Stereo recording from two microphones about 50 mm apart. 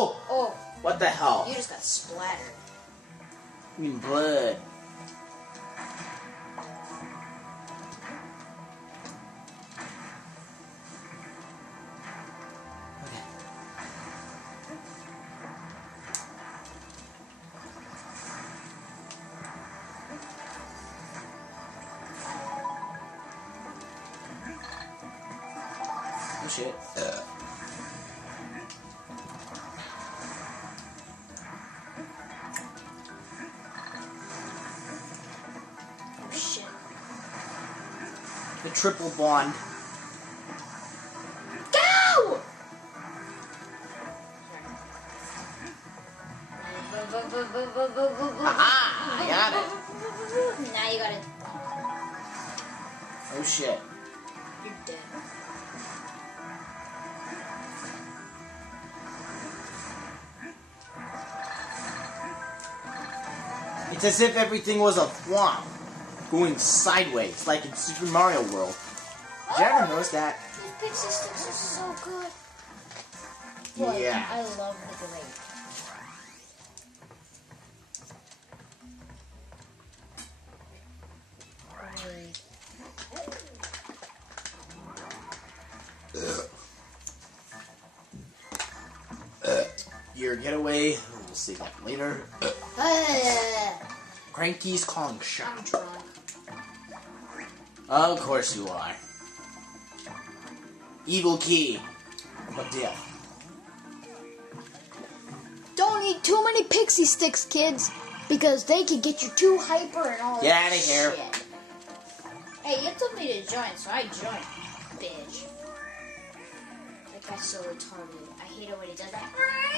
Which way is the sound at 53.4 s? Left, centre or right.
Left.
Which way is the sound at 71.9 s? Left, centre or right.
Centre.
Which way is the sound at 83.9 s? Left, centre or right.
Left.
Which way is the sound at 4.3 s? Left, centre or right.
Left.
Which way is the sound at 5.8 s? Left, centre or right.
Centre.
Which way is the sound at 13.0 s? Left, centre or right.
Centre.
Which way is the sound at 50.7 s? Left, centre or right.
Left.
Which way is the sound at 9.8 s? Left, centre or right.
Centre.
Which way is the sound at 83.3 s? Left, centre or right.
Left.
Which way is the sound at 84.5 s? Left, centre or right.
Centre.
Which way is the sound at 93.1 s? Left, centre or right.
Centre.